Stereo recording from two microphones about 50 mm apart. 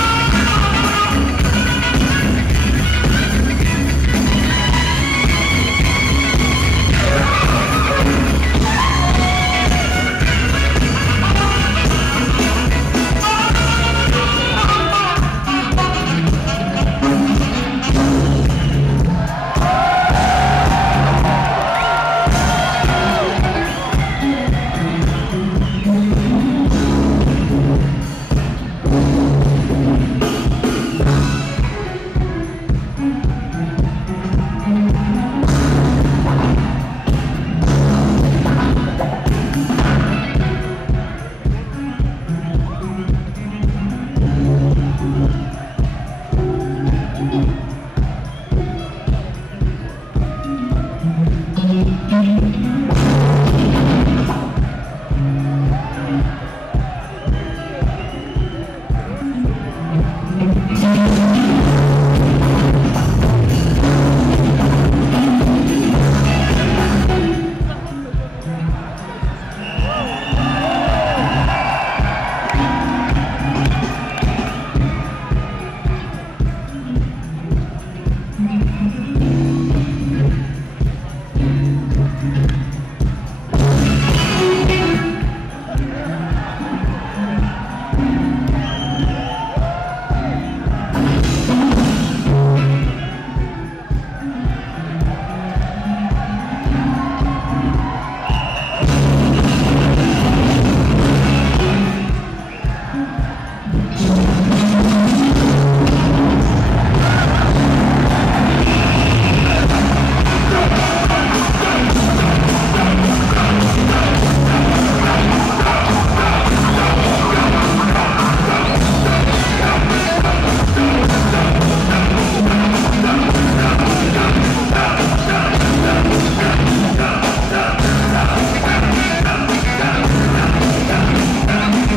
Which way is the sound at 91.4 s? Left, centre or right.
Centre.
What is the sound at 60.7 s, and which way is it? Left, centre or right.
Music, left.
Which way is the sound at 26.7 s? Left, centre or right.
Centre.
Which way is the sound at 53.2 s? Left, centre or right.
Left.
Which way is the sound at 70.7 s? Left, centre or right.
Centre.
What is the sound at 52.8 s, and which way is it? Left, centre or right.
Music, centre.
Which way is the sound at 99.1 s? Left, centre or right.
Centre.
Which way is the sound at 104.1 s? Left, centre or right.
Centre.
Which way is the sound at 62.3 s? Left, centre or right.
Left.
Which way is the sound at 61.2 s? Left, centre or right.
Centre.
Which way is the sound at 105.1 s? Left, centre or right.
Centre.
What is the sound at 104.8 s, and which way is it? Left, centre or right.
Music, left.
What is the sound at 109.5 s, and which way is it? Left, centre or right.
Music, centre.